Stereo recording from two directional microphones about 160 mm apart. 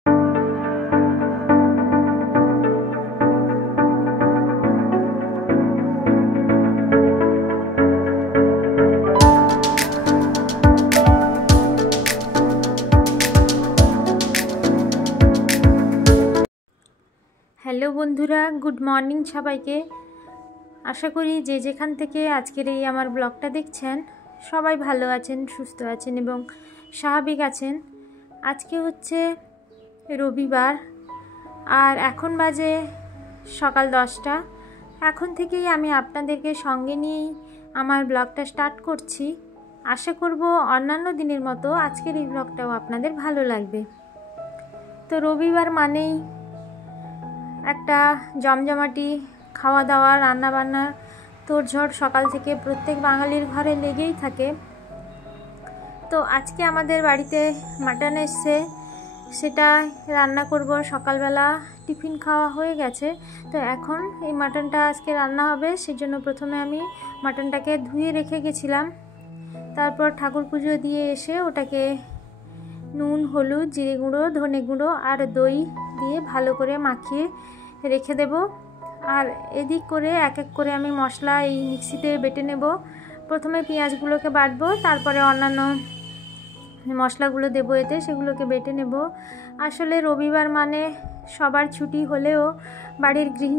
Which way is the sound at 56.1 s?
15° left (ahead or behind).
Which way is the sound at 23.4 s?
15° left (ahead or behind).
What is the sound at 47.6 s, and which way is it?
A woman's voice, 20° left (ahead or behind).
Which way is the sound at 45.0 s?
10° left (ahead or behind).